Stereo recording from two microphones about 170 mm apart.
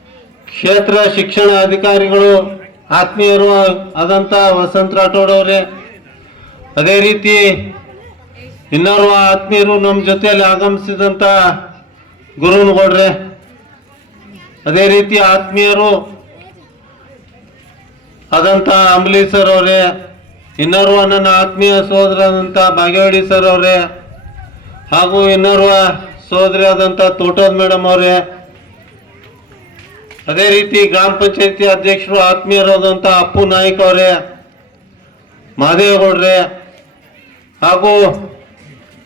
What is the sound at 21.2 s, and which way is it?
A man's voice, 60° left (ahead or behind).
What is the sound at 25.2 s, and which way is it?
A man's voice, 60° left (ahead or behind).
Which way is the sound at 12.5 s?
45° left (ahead or behind).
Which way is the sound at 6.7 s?
50° left (ahead or behind).